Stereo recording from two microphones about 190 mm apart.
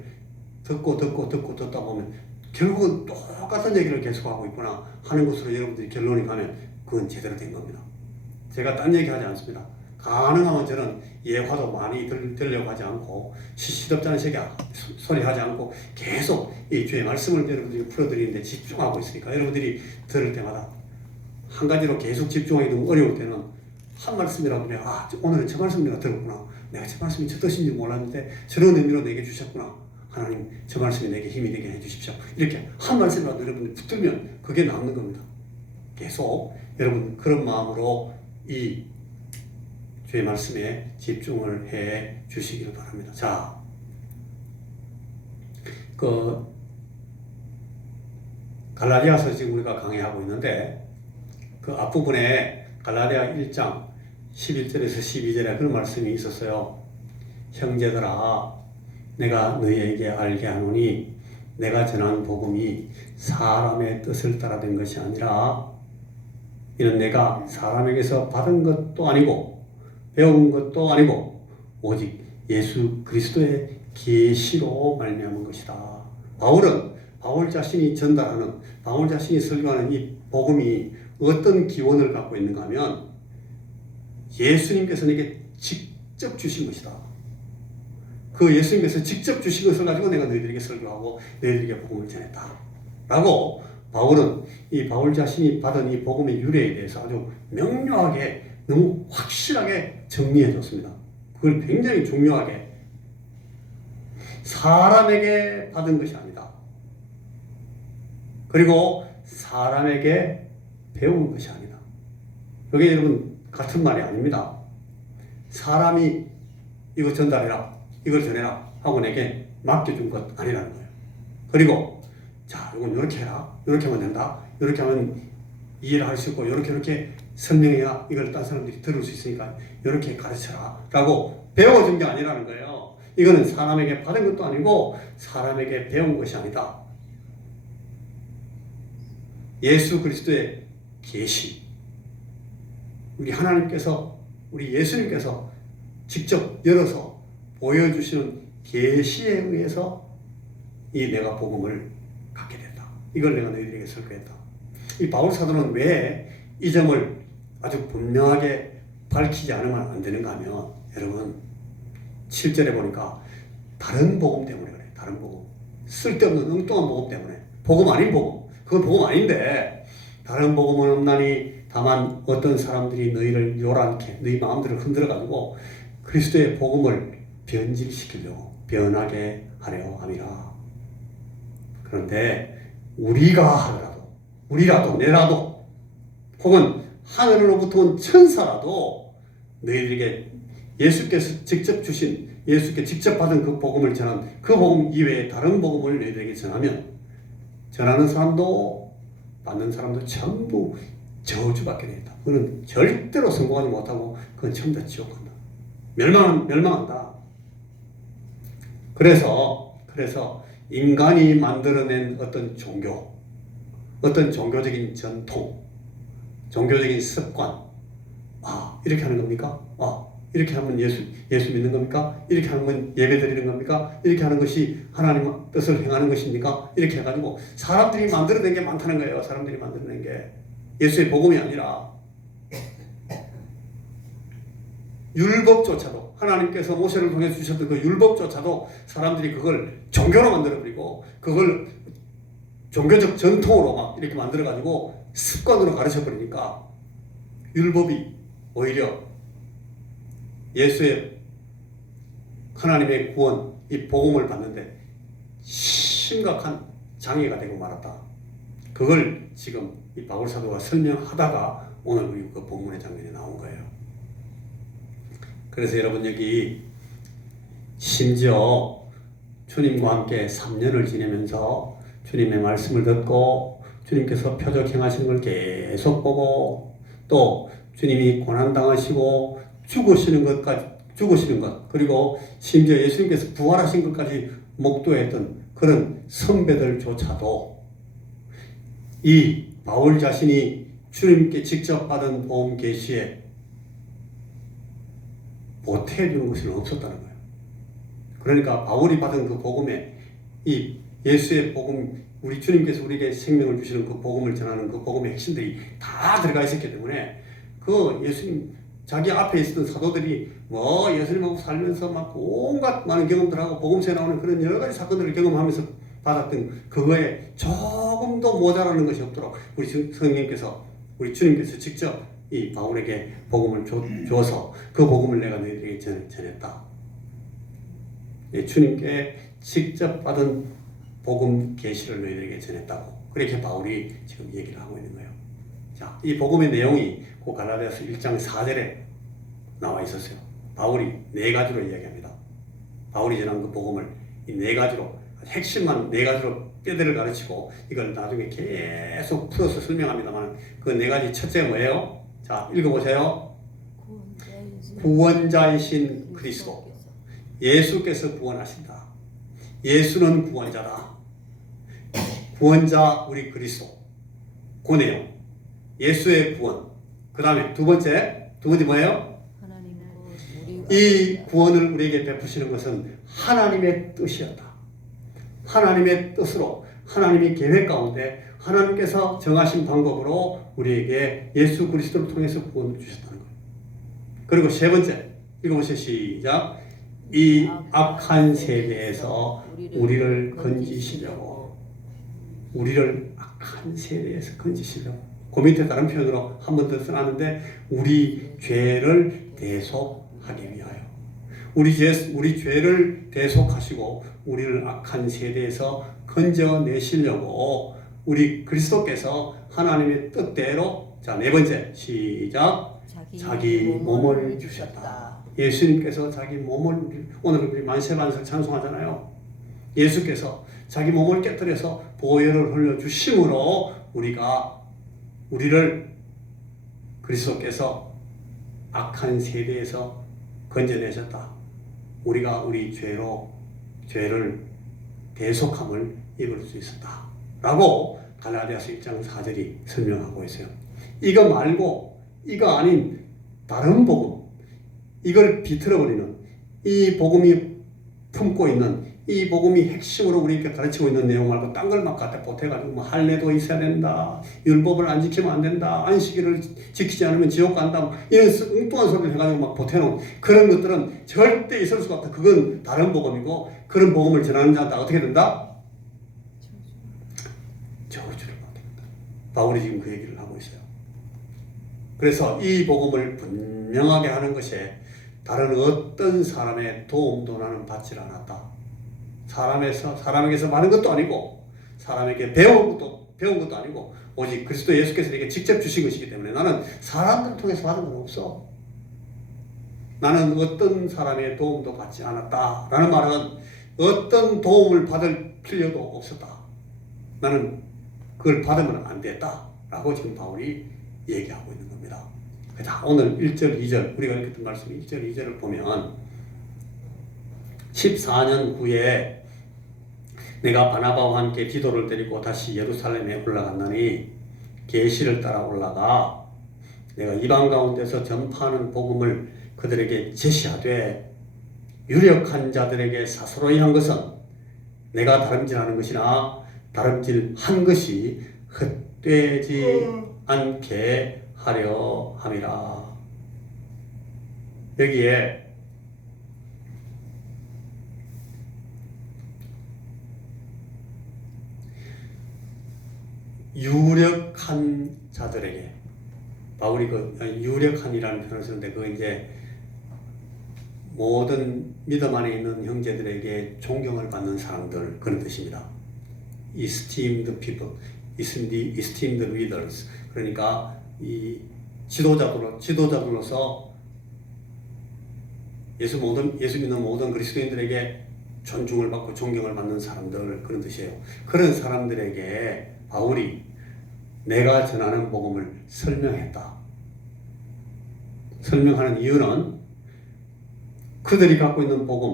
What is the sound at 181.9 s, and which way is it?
A man's voice, 60° left (ahead or behind).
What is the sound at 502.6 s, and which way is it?
A man's voice, 60° left (ahead or behind).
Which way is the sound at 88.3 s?
60° left (ahead or behind).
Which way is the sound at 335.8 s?
60° left (ahead or behind).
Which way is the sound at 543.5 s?
60° left (ahead or behind).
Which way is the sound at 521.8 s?
60° left (ahead or behind).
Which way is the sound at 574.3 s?
60° left (ahead or behind).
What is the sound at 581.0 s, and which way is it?
A man's voice, 60° left (ahead or behind).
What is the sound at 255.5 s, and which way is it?
Snort, 60° left (ahead or behind).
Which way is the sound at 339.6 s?
60° left (ahead or behind).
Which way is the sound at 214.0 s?
60° left (ahead or behind).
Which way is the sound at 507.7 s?
60° left (ahead or behind).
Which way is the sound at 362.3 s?
60° left (ahead or behind).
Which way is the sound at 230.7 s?
60° left (ahead or behind).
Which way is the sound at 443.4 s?
60° left (ahead or behind).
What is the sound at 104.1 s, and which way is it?
Speech, 60° left (ahead or behind).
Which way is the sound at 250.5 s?
60° left (ahead or behind).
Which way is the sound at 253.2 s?
60° left (ahead or behind).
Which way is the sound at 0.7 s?
60° left (ahead or behind).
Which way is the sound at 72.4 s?
60° left (ahead or behind).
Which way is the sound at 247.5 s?
60° left (ahead or behind).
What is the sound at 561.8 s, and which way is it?
A man's voice, 60° left (ahead or behind).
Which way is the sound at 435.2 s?
60° left (ahead or behind).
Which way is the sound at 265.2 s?
60° left (ahead or behind).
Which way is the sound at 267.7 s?
60° left (ahead or behind).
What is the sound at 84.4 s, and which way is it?
A man's voice, 60° left (ahead or behind).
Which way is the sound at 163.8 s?
60° left (ahead or behind).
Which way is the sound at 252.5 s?
60° left (ahead or behind).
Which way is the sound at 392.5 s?
60° left (ahead or behind).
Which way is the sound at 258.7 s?
60° left (ahead or behind).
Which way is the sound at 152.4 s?
60° left (ahead or behind).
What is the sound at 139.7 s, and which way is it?
A man's voice, 60° left (ahead or behind).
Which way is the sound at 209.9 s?
60° left (ahead or behind).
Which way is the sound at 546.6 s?
60° left (ahead or behind).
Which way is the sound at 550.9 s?
60° left (ahead or behind).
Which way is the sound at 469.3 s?
60° left (ahead or behind).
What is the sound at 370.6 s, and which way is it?
Speech, 60° left (ahead or behind).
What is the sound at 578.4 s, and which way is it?
A man's voice, 60° left (ahead or behind).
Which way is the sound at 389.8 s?
60° left (ahead or behind).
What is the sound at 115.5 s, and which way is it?
Speech, 60° left (ahead or behind).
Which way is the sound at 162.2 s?
60° left (ahead or behind).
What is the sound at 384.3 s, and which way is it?
A man's voice, 60° left (ahead or behind).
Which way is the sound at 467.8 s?
60° left (ahead or behind).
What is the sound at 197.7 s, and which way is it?
A man's voice, 60° left (ahead or behind).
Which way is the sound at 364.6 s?
60° left (ahead or behind).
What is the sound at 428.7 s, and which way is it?
Speech, 60° left (ahead or behind).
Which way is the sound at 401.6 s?
60° left (ahead or behind).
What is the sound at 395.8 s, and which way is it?
A man's voice, 60° left (ahead or behind).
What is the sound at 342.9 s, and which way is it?
A man's voice, 60° left (ahead or behind).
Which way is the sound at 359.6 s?
60° left (ahead or behind).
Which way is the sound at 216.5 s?
60° left (ahead or behind).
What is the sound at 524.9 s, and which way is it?
A man's voice, 60° left (ahead or behind).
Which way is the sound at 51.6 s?
60° left (ahead or behind).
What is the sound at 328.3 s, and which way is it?
A man's voice, 60° left (ahead or behind).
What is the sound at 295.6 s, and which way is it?
Speech, 60° left (ahead or behind).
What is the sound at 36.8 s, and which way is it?
A man's voice, 60° left (ahead or behind).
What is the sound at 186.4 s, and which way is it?
A man's voice, 60° left (ahead or behind).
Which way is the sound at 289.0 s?
60° left (ahead or behind).